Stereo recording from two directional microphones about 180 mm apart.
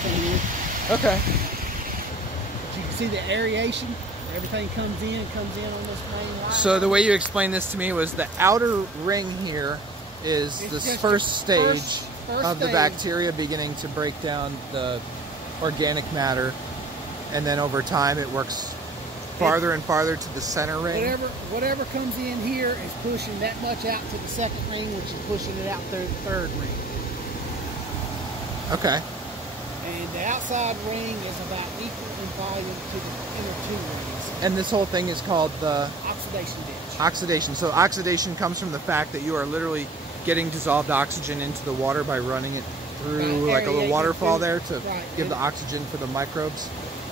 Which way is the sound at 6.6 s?
5° right (ahead or behind).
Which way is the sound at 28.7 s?
20° right (ahead or behind).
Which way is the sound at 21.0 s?
55° right (ahead or behind).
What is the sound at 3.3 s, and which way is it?
Speech, 80° right.